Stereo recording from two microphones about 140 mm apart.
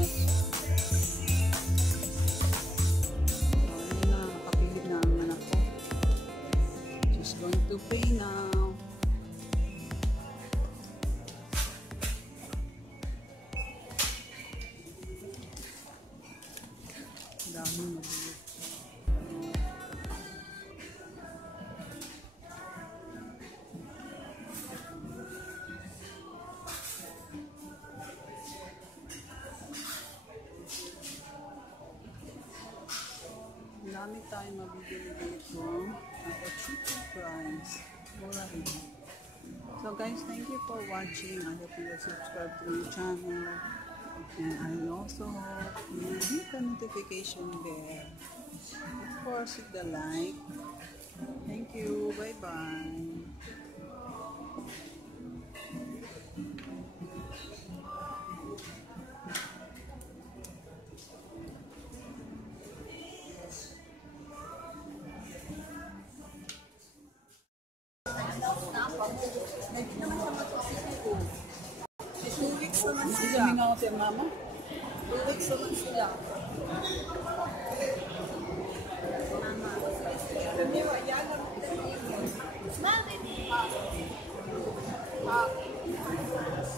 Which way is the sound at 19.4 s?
Centre (ahead or behind).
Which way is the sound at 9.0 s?
Centre (ahead or behind).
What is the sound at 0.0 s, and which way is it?
Music, centre (ahead or behind).